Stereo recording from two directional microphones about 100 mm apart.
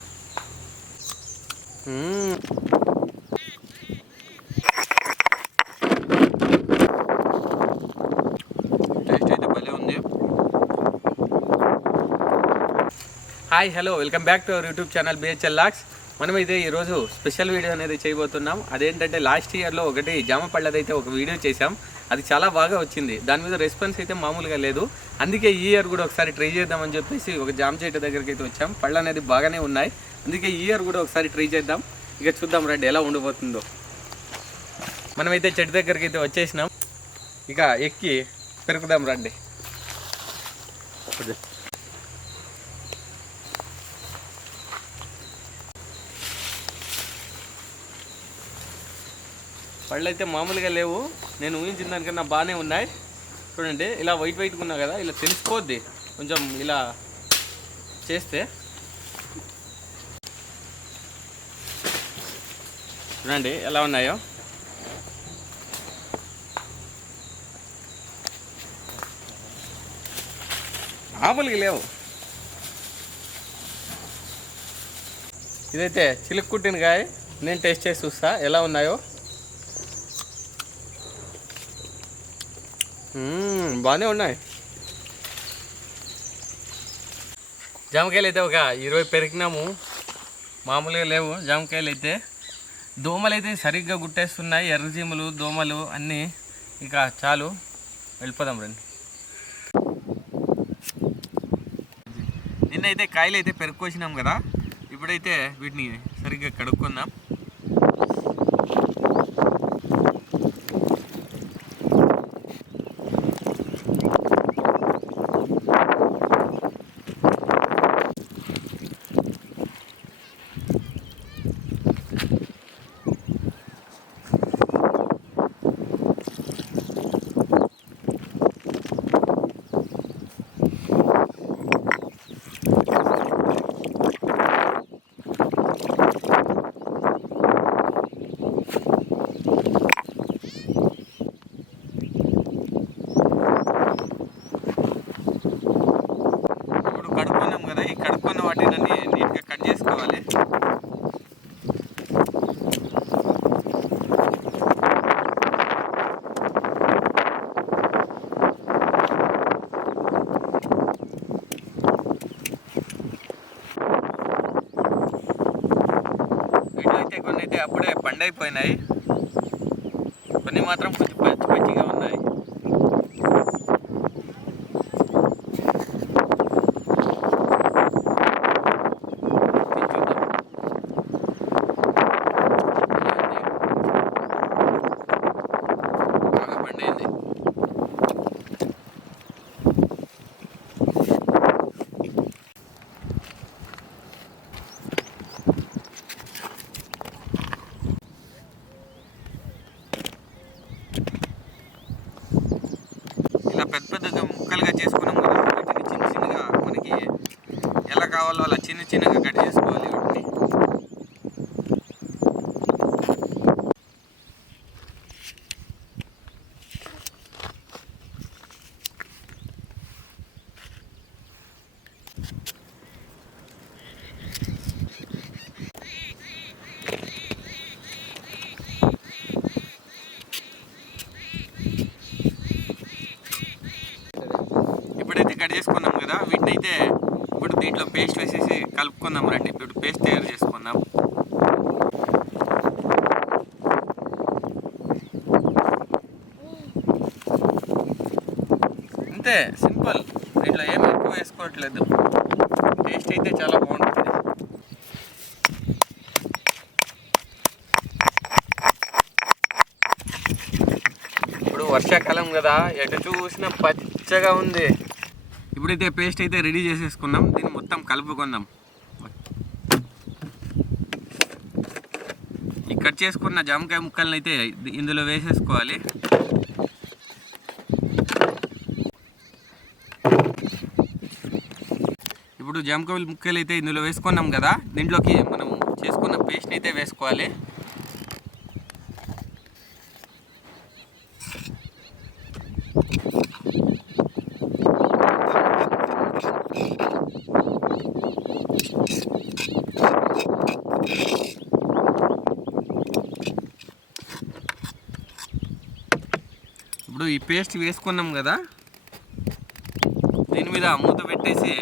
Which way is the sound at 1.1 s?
Centre (ahead or behind).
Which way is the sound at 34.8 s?
Centre (ahead or behind).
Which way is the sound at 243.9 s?
45° left (ahead or behind).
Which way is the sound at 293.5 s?
50° right (ahead or behind).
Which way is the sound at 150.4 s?
35° left (ahead or behind).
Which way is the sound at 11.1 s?
75° left (ahead or behind).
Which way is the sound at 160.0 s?
45° left (ahead or behind).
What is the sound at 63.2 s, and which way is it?
Speech, centre (ahead or behind).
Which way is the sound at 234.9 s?
5° right (ahead or behind).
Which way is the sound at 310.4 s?
Centre (ahead or behind).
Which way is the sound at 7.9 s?
65° left (ahead or behind).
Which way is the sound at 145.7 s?
60° left (ahead or behind).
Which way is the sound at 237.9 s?
5° right (ahead or behind).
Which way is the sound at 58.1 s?
Centre (ahead or behind).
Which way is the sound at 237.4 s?
5° right (ahead or behind).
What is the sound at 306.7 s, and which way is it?
Speech, centre (ahead or behind).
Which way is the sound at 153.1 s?
70° left (ahead or behind).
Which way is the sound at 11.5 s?
35° left (ahead or behind).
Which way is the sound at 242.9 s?
25° left (ahead or behind).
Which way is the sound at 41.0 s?
5° right (ahead or behind).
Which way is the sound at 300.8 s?
Centre (ahead or behind).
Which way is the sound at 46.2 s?
Centre (ahead or behind).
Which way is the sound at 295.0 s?
30° left (ahead or behind).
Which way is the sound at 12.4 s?
35° left (ahead or behind).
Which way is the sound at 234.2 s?
35° left (ahead or behind).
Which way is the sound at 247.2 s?
Centre (ahead or behind).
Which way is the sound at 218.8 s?
Centre (ahead or behind).